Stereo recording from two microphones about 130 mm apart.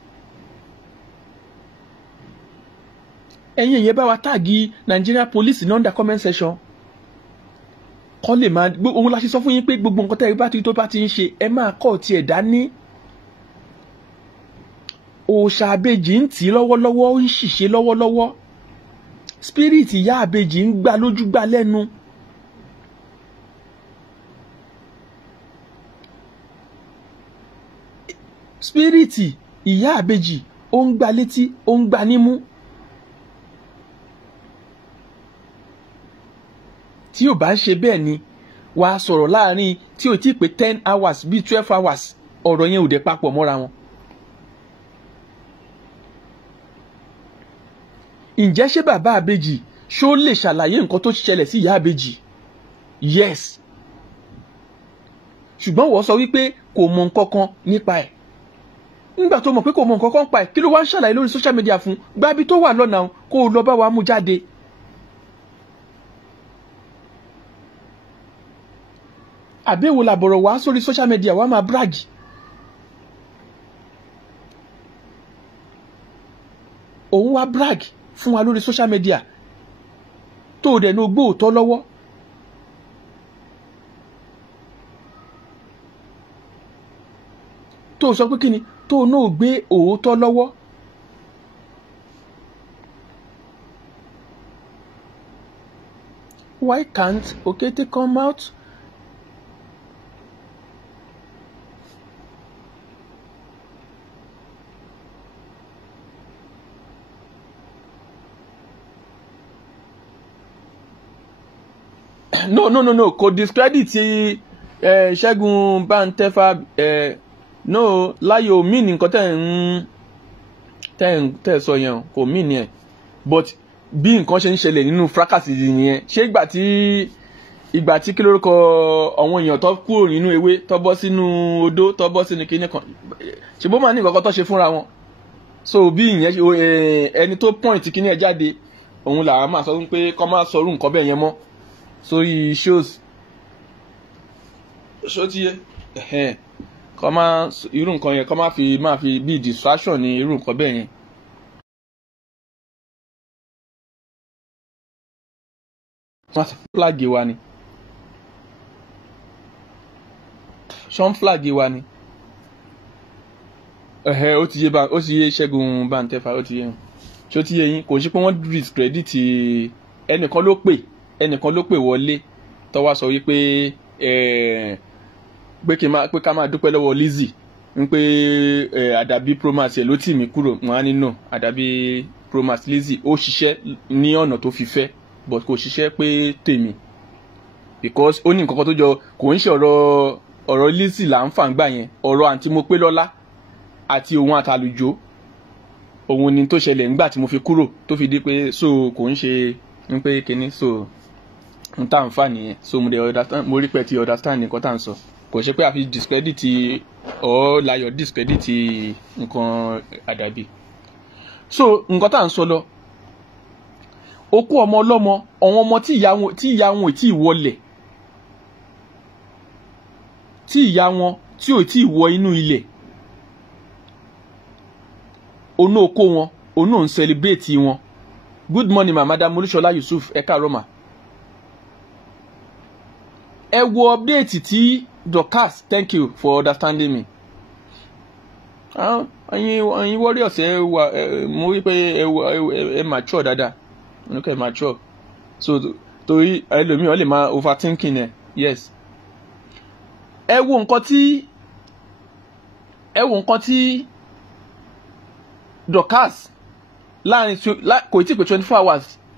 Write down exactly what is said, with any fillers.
ẹ̀yin yẹn bá wa táàgì Nigeria police ní under comment section kọ́ lè máa òun la ṣe sọ fún yín pé gbogbo nǹkan tẹ́ ẹ bá ti tó bá ti ń ṣe ẹ máa kọ́ tiẹ̀ dání. òòṣà àbejì ń tì í lọ́wọ́lọ́wọ́ ó ń ṣìṣe lọ́wọ́lọ́wọ́ spirit ìyá àbejì ń gbà lójú gbà lẹ́nu. spirit ìyá àbejì ó ń gbà létí ó ń gbà nímú. tí ò bá ń ṣe bẹ́ẹ̀ ni wàá sọ̀rọ̀ láàrin tí ò tí ì pé ten hours bíi twelve hours ọ̀rọ̀ yẹn ò dé papọ̀ mọ́ra wọn. ǹjẹ́ ṣé bàbá àbejì ṣó lè ṣàlàyé nǹkan tó ṣẹlẹ̀ sí ìyá àbejì? Yes. ṣùgbọ́n wọ́n sọ wípé kò mọ nǹkan kan nípa ẹ̀. nígbà tó mọ̀ pé kò mọ nǹkan kan nípa ẹ̀ kí ló wá ń ṣàlàyé lórí social media fún? gbábi tó wà lọ́nà kó o lọ bá wa mú jáde. àbẹ̀wò làbọ̀rọ̀ wá sórí social media wá máa brag. òun wá brag fún wa lórí social media tó dẹ̀ ní ogbó òótọ́ lọ́wọ́. tó sọ pé kí ni tó náà gbé òótọ́ lọ́wọ́. Why can't Okete come out? no no no no kò discredit eh, Ṣẹ́gun Bántefa eh, no láyò mí ní nǹkan tẹ́ ń tẹ́ tẹ́ sọ yẹn kò mí ní ẹ̀ but bí nǹkan ṣe ń ṣẹlẹ̀ nínú fracas nìyẹn. ṣé ìgbà tí ìgbà tí kí lórúkọ àwọn èèyàn tó kúrò nínú ewé tó bọ́ sínú odó tó bọ́ sínú kinní kan ṣe bó máa ní nǹkan kan tó ṣe fúnra wọn. so bí ìyẹn ẹni tó point kinní ẹ̀ jáde òun làwọn máa sọ pé kọ́ máa sọrú nǹkan bẹ́ẹ̀ yẹn mọ́ sórí shows ṣó ti yẹ kọ́ máa irú nǹkan yẹn kọ́ máa fi máa fi bí distraction ní irú nǹkan bẹ́ẹ̀ yẹn. wọ́n ti flag wa ni ṣọ́n flag wa ni ó ti yé bá ó ti yé Ṣẹ́gun Bántefa ó ti yé ṣó ti yé yín kò sí pé wọ́n discredit ẹnìkan ló pè ẹnìkan ló pè wọlé tó wá sọ wípé pé kí n máa pé ká máa dúpẹ́ lọ́wọ́ Lizzy ń pé àdàbí promax ẹ̀ ló tì mí kúrò wọ́n á nínú àdàbí promax Lizzy ó ṣiṣẹ́ ní ọ̀nà tó fi fẹ́ but kò ṣiṣẹ́ pé tèmi because ó ní nǹkan kan tó jọ kò ń ṣe ọ̀rọ̀ ọ̀rọ̀ Lizzy là ń fà ń gbà yẹn ọ̀rọ̀ àǹtí mo pé lọ́lá àti òun àtàlùjọ òun ni tó ṣẹlẹ̀ nígbà tí mo fi kúrò tó fi di pé so kò ń ṣe ń pé kinní so n tá n fà nìyẹn so mo dey understand mo rí pé ti understand nǹkan tá n sọ kò ṣe pé a fi discredit ọ láyọ̀ discredit nǹkan àdàbí so nǹkan tá n sọ lọ okú ọmọ ọlọ́mọ àwọn ọmọ tí ìyá wọn tí ìyá wọn ò tí ì wọlẹ̀ tí ìyá wọn tí ò tí ì wọ inú ilẹ̀ onú okó wọn onú ń celebrate wọn. Good morning ma Madam Olúṣọlá Yusuf ẹ káàárọ̀ mà. ẹ wo update tí Dorcas thank you for understanding me. ẹ̀yin ẹ̀yin warriors ẹ wà mo rí pé ẹ ẹ mature dáadáa ẹ mature so torí ẹlòmíràn lè máa overthinking ẹ yes. ẹ wo nǹkan tí ẹ wo nǹkan tí Dorcas láàrin kò tí pé twenty four hours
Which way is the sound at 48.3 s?
20° right (ahead or behind).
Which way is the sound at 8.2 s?
30° right (ahead or behind).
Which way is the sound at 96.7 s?
30° right (ahead or behind).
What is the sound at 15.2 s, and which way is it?
Speech, 25° right (ahead or behind).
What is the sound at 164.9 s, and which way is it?
Speech, 30° right (ahead or behind).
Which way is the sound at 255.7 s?
30° right (ahead or behind).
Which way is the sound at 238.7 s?
25° right (ahead or behind).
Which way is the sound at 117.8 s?
20° right (ahead or behind).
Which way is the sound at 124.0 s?
20° right (ahead or behind).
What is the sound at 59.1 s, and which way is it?
Speech, 30° right (ahead or behind).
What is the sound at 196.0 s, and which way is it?
Speech, 30° right (ahead or behind).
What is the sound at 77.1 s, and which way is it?
Speech, 30° right (ahead or behind).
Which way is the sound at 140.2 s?
40° right (ahead or behind).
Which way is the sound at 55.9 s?
20° right (ahead or behind).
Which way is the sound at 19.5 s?
25° right (ahead or behind).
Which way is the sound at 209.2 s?
25° right (ahead or behind).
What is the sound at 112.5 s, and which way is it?
Speech, 35° right (ahead or behind).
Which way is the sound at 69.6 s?
35° right (ahead or behind).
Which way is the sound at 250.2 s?
20° right (ahead or behind).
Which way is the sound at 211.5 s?
20° right (ahead or behind).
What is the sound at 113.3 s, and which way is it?
Speech, 15° right (ahead or behind).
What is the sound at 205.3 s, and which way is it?
Speech, 45° right (ahead or behind).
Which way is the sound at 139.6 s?
65° right (ahead or behind).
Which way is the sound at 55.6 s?
30° right (ahead or behind).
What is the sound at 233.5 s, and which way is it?
Speech, 30° right (ahead or behind).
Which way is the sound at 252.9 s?
25° right (ahead or behind).